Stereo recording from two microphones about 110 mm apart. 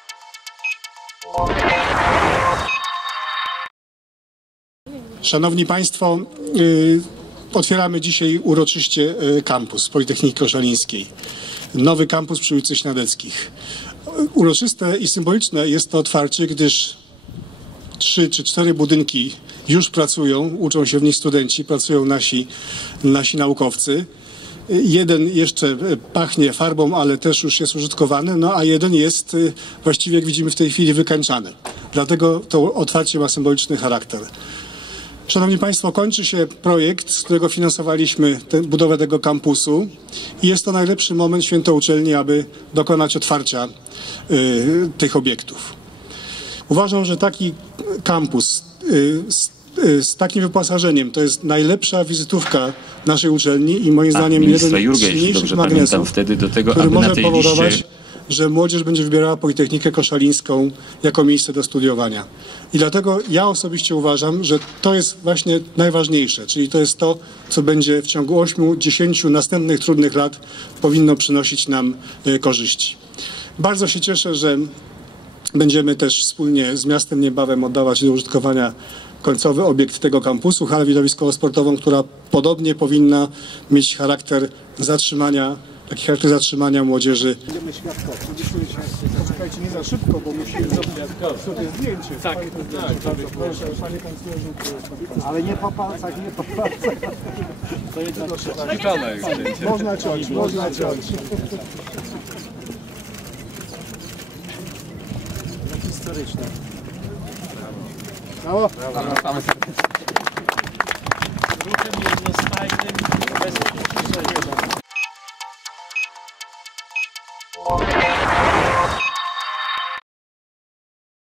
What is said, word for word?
Szanowni Państwo, yy, otwieramy dzisiaj uroczyście yy, kampus Politechniki Koszalińskiej. Nowy kampus przy ulicy Śniadeckich. Uroczyste i symboliczne jest to otwarcie, gdyż trzy czy cztery budynki już pracują, uczą się w nich studenci, pracują nasi, nasi naukowcy. Jeden jeszcze pachnie farbą, ale też już jest użytkowany, no a jeden jest właściwie, jak widzimy w tej chwili, wykańczany. Dlatego to otwarcie ma symboliczny charakter. Szanowni Państwo, kończy się projekt, z którego finansowaliśmy tę budowę tego kampusu i jest to najlepszy moment święto uczelni, aby dokonać otwarcia y, tych obiektów. Uważam, że taki kampus y, z, y, z takim wyposażeniem to jest najlepsza wizytówka naszej uczelni i moim zdaniem jeden z silniejszych magnesów, wtedy do tego, który aby może na tej powodować, liście... że młodzież będzie wybierała Politechnikę Koszalińską jako miejsce do studiowania. I dlatego ja osobiście uważam, że to jest właśnie najważniejsze, czyli to jest to, co będzie w ciągu ośmiu, dziesięciu następnych trudnych lat powinno przynosić nam korzyści. Bardzo się cieszę, że będziemy też wspólnie z miastem niebawem oddawać do użytkowania końcowy obiekt tego kampusu, halę widowiskowo-sportową, która podobnie powinna mieć charakter zatrzymania, taki charakter zatrzymania młodzieży. Będziemy świadkować. Poczekajcie, nie za szybko, bo musimy zrobić sobie zdjęcie. Tak, tak. Proszę, panie kanclerzu. Ale nie po palcach, nie po palcach. To jest liczone zdjęcie. Można ciąć, można ciąć. Historyczne. Brawo. Brawo. Brawo. Ruchem jednostajnym, bez uciszenia.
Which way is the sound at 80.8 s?
45° right (ahead or behind).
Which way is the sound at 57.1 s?
25° right (ahead or behind).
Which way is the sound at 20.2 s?
50° right (ahead or behind).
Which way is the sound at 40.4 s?
45° right (ahead or behind).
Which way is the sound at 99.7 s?
25° left (ahead or behind).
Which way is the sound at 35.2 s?
45° right (ahead or behind).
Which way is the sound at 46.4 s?
45° right (ahead or behind).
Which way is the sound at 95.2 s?
20° left (ahead or behind).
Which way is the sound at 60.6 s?
45° right (ahead or behind).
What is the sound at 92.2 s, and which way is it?
Speech, 20° left (ahead or behind).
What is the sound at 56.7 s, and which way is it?
Speech, 40° right (ahead or behind).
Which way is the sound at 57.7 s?
45° right (ahead or behind).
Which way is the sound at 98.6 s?
5° left (ahead or behind).